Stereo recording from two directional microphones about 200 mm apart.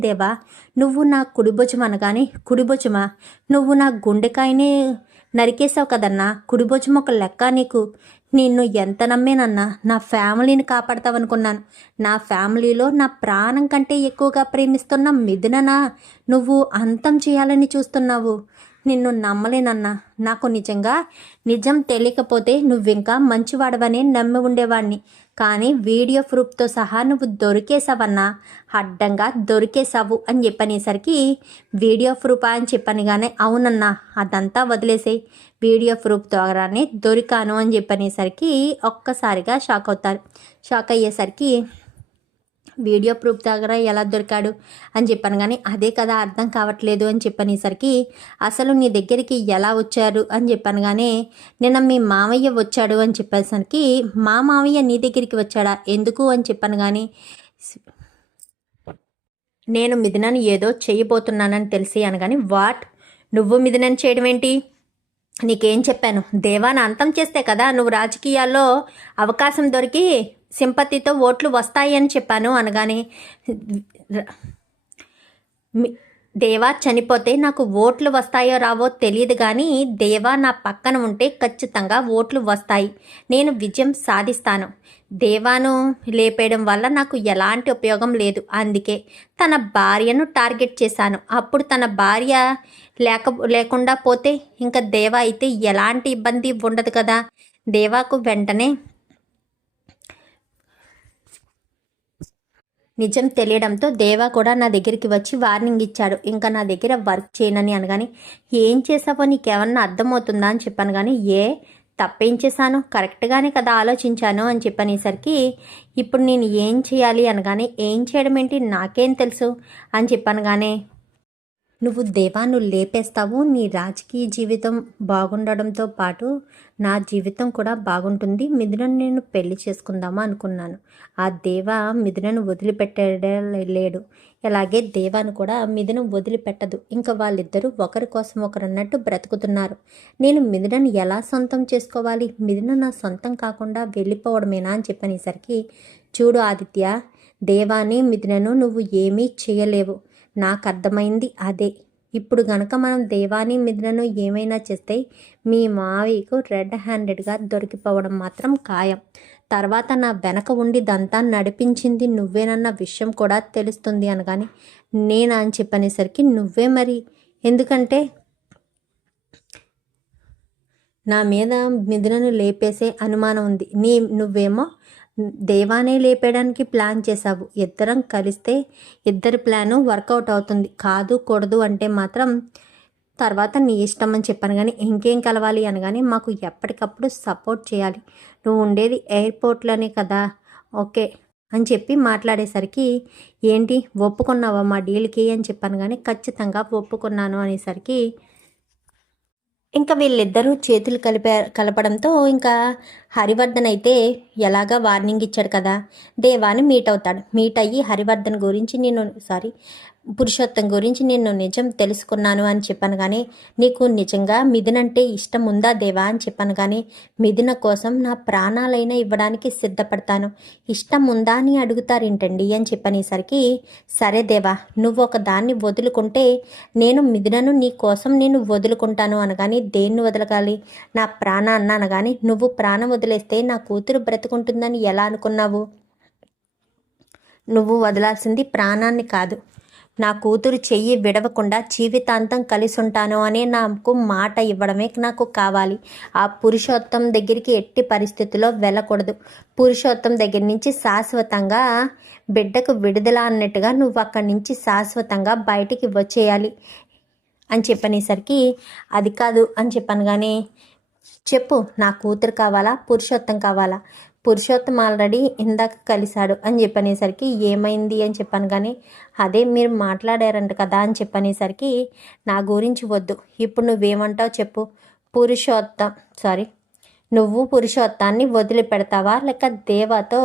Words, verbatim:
దేవా, నువ్వు నా కుడిభుజం అనగానే, కుడిభుజమా? నువ్వు నా గుండెకాయనే నరికేసావు కదన్నా, కుడిభుజం ఒక లెక్క నీకు. నిన్ను ఎంత నమ్మేనన్నా, నా ఫ్యామిలీని కాపాడతావనుకున్నాను. నా ఫ్యామిలీలో నా ప్రాణం కంటే ఎక్కువగా ప్రేమిస్తున్న మిథుననా నువ్వు అంతం చేయాలని చూస్తున్నావు. నిన్ను నమ్మలేనన్నా. నాకు నిజంగా నిజం తెలియకపోతే నువ్వింకా మంచివాడవనే నమ్మి ఉండేవాడిని. కానీ వీడియో ప్రూఫ్తో సహా నువ్వు దొరికేసావన్నా, అడ్డంగా దొరికేసావు అని చెప్పనేసరికి, వీడియో ప్రూఫ్ అని చెప్పనిగానే, అవునన్నా అదంతా వదిలేసే, వీడియో ప్రూఫ్ ద్వారానే దొరికాను అని చెప్పనేసరికి ఒక్కసారిగా షాక్ అవుతారు. షాక్ అయ్యేసరికి వీడియో ప్రూఫ్ దగ్గర ఎలా దొరికాడు అని చెప్పాను కానీ అదే కదా అర్థం కావట్లేదు అని చెప్పనేసరికి, అసలు నీ దగ్గరికి ఎలా వచ్చారు అని చెప్పాను కానీ, నిన్న మీ మామయ్య వచ్చాడు అని చెప్పేసరికి, మా మామయ్య నీ దగ్గరికి వచ్చాడా, ఎందుకు అని చెప్పాను కానీ, నేను మిథునని ఏదో చేయబోతున్నానని తెలిసి అనగాని, వాట్, నువ్వు మిథునని చేయడం ఏంటి? నీకేం చెప్పాను? దేవాన్ని అంతం చేస్తే కదా నువ్వు రాజకీయాల్లో అవకాశం దొరికి సింపతితో ఓట్లు వస్తాయి అని చెప్పాను అనగానే, దేవా చనిపోతే నాకు ఓట్లు వస్తాయో రావో తెలియదు కానీ దేవా నా పక్కన ఉంటే ఖచ్చితంగా ఓట్లు వస్తాయి, నేను విజయం సాధిస్తాను. దేవాను లేపేయడం వల్ల నాకు ఎలాంటి ఉపయోగం లేదు, అందుకే తన భార్యను టార్గెట్ చేశాను. అప్పుడు తన భార్య లేక లేకుండా పోతే ఇంకా దేవా అయితే ఎలాంటి ఇబ్బంది ఉండదు కదా. దేవాకు వెంటనే నిజం తెలియడంతో దేవా కూడా నా దగ్గరికి వచ్చి వార్నింగ్ ఇచ్చాడు, ఇంకా నా దగ్గర వర్క్ చేయనని అనగాని, ఏం చేసావో నీకేమన్నా అర్థమవుతుందా అని చెప్పాను కానీ, ఏ తప్పేం చేశాను, కరెక్ట్గానే కదా ఆలోచించాను అని చెప్పనేసరికి, ఇప్పుడు నేను ఏం చేయాలి అనగానే, ఏం చేయడం ఏంటి నాకేం తెలుసు అని చెప్పాను కానీ, నువ్వు దేవాను లేపేస్తావు, నీ రాజకీయ జీవితం బాగుండడంతో పాటు నా జీవితం కూడా బాగుంటుంది, మిథునను నేను పెళ్లి చేసుకుందామా అనుకున్నాను. ఆ దేవా మిథునను వదిలిపెట్టలేడు, అలాగే దేవాను కూడా మిథునం వదిలిపెట్టదు. ఇంకా వాళ్ళిద్దరూ ఒకరి కోసం ఒకరు అన్నట్టు బ్రతుకుతున్నారు. నేను మిథునను ఎలా సొంతం చేసుకోవాలి, మిథున నా సొంతం కాకుండా వెళ్ళిపోవడమేనా అని చెప్పనేసరికి, చూడు ఆదిత్య, దేవాని మిథునను నువ్వు ఏమీ చేయలేవు, నాకు అర్థమైంది అదే. ఇప్పుడు గనక మనం దేవాని మిథునను ఏమైనా చేస్తే మీ మావయ్యకు రెడ్ హ్యాండెడ్గా దొరికిపోవడం మాత్రం ఖాయం. తర్వాత నా వెనక ఉండి దంతా నడిపించింది నువ్వేనన్న విషయం కూడా తెలుస్తుంది అనగాని, నేనా అని చెప్పనేసరికి, నువ్వే మరి, ఎందుకంటే నా మీద మిథునను లేపేసే అనుమానం ఉంది, నీ నువ్వేమో దేవానే లేపేయడానికి ప్లాన్ చేశావు. ఇద్దరం కలిస్తే ఇద్దరి ప్లాను వర్కౌట్ అవుతుంది, కాదు కూడదు అంటే మాత్రం తర్వాత నీ ఇష్టం అని చెప్పాను కానీ, ఇంకేం కలవాలి అనగానే, మాకు ఎప్పటికప్పుడు సపోర్ట్ చేయాలి, నువ్వు ఉండేది ఎయిర్పోర్ట్లోనే కదా, ఓకే అని చెప్పి మాట్లాడేసరికి, ఏంటి ఒప్పుకున్నావా మా డీల్కి అని చెప్పాను కానీ, ఖచ్చితంగా ఒప్పుకున్నాను అనేసరికి, ఇంకా వీళ్ళిద్దరూ చేతులు కలిపే కలపడంతో ఇంకా హరివర్ధన్ అయితే ఎలాగా వార్నింగ్ ఇచ్చాడు కదా, దేవాని మీట్ అవుతాడు. మీట్ అయ్యి హరివర్ధన్ గురించి నేను సారీ పురుషోత్తం గురించి నేను నిజం తెలుసుకున్నాను అని చెప్పాను కానీ, నీకు నిజంగా మిథున్ అంటే ఇష్టం ఉందా దేవా అని చెప్పాను కానీ, మిథున కోసం నా ప్రాణాలైనా ఇవ్వడానికి సిద్ధపడతాను, ఇష్టం ఉందా అని అడుగుతారేంటండి అని చెప్పనేసరికి, సరే దేవా నువ్వు ఒక దాన్ని వదులుకుంటే నేను మిథునను నీ కోసం నేను వదులుకుంటాను అనగాని, దేన్ని వదలగాలి, నా ప్రాణాన్ని అనగాని, నువ్వు ప్రాణం వదిలేస్తే నా కూతురు బ్రతుకుంటుందని ఎలా అనుకున్నావు, నువ్వు వదలాల్సింది ప్రాణాన్ని కాదు, నా కూతురు చెయ్యి విడవకుండా జీవితాంతం కలిసి ఉంటాను అనే నాకు మాట ఇవ్వడమే నాకు కావాలి. ఆ పురుషోత్తం దగ్గరికి ఎట్టి పరిస్థితుల్లో వెళ్ళకూడదు, పురుషోత్తం దగ్గర నుంచి శాశ్వతంగా బిడ్డకు విడుదల అన్నట్టుగా నువ్వు అక్కడి నుంచి శాశ్వతంగా బయటికి వచ్చేయాలి అని చెప్పనేసరికి, అది కాదు అని చెప్పాను కానీ, చెప్పు నా కూతురు కావాలా పురుషోత్తం కావాలా, పురుషోత్తం ఆల్రెడీ ఇందాక కలిశాడు అని చెప్పనేసరికి, ఏమైంది అని చెప్పాను కానీ, అదే మీరు మాట్లాడారంట కదా అని చెప్పనేసరికి, నా గురించి వద్దు, ఇప్పుడు నువ్వేమంటావు చెప్పు, పురుషోత్తం సారీ నువ్వు పురుషోత్తాన్ని వదిలిపెడతావా లేక దేవాతో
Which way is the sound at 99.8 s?
10° right (ahead or behind).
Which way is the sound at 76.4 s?
5° right (ahead or behind).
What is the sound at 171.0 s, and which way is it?
Speech, 25° right (ahead or behind).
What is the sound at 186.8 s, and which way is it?
A woman's voice, 10° right (ahead or behind).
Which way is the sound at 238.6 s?
Centre (ahead or behind).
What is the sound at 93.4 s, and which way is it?
A woman's voice, 5° right (ahead or behind).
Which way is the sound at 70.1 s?
5° right (ahead or behind).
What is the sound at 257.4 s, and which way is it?
Speech, 10° left (ahead or behind).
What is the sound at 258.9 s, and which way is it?
Speech, 5° left (ahead or behind).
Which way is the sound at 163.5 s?
20° right (ahead or behind).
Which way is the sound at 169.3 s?
20° right (ahead or behind).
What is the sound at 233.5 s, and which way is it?
Speech, 20° left (ahead or behind).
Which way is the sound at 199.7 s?
Centre (ahead or behind).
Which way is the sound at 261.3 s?
15° left (ahead or behind).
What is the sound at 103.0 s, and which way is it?
Speech, 20° right (ahead or behind).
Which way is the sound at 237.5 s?
15° left (ahead or behind).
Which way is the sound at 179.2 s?
45° right (ahead or behind).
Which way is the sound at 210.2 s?
25° left (ahead or behind).